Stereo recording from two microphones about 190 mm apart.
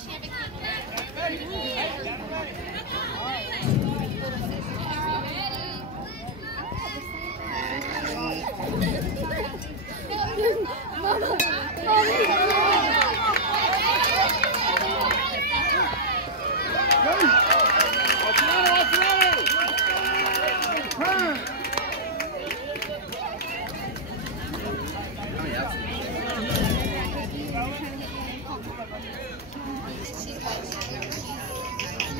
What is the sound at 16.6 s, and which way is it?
Run, 55° left (ahead or behind).